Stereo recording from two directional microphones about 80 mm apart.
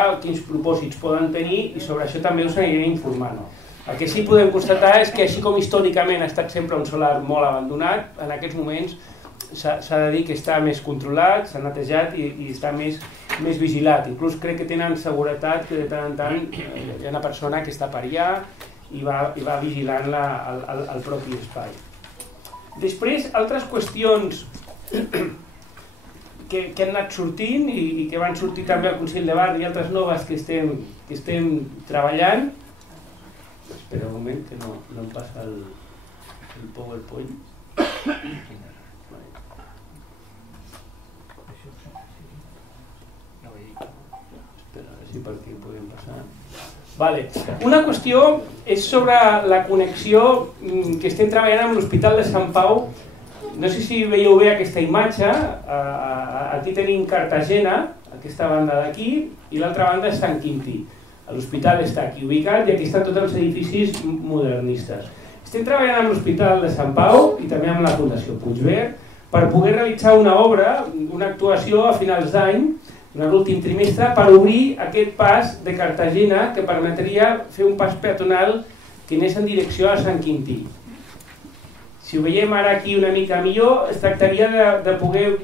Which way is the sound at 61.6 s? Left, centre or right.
Left.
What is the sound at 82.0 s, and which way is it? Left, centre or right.
Speech, left.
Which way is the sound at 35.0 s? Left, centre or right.
Left.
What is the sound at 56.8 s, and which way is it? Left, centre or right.
Speech, left.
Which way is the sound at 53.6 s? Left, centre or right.
Left.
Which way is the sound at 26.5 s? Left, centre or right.
Left.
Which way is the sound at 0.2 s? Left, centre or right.
Left.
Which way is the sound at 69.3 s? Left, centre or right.
Left.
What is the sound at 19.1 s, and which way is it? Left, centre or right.
Speech, left.